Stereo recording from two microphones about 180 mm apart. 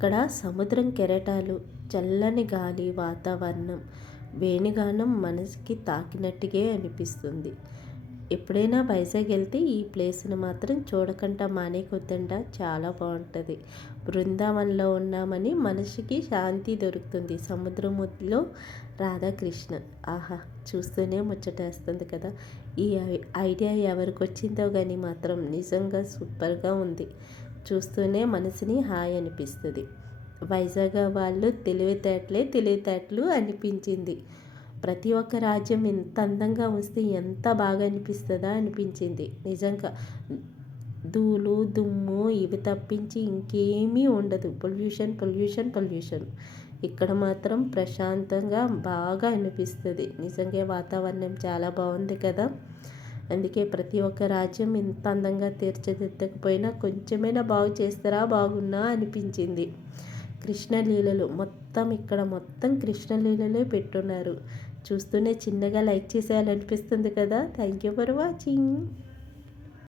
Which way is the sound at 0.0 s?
25° left (ahead or behind).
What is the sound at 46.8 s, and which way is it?
A woman's voice, 25° left (ahead or behind).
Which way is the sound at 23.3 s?
25° left (ahead or behind).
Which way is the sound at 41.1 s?
25° left (ahead or behind).